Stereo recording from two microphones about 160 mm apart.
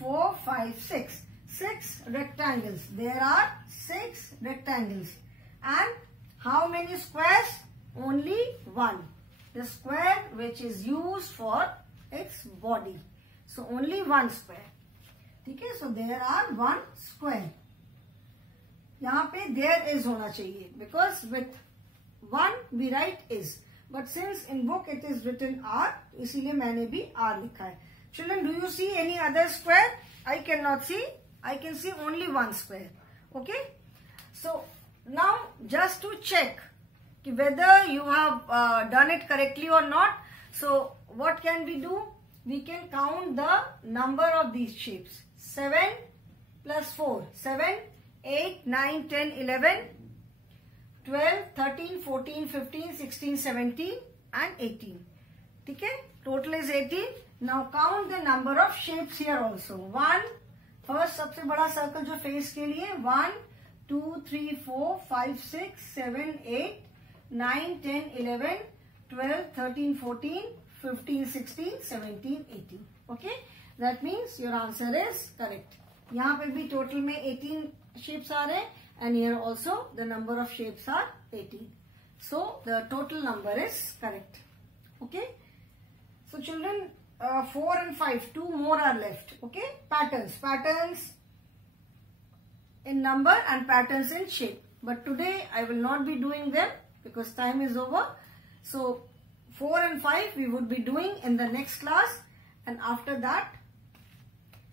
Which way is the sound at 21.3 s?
25° right (ahead or behind).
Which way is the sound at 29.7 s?
Centre (ahead or behind).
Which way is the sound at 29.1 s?
15° right (ahead or behind).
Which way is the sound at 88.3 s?
20° right (ahead or behind).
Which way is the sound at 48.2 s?
5° left (ahead or behind).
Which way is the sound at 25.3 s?
20° right (ahead or behind).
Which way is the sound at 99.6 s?
20° right (ahead or behind).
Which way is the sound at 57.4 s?
20° right (ahead or behind).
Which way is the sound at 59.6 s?
Centre (ahead or behind).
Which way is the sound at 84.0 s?
20° right (ahead or behind).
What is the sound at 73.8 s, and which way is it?
A woman's voice, 20° right (ahead or behind).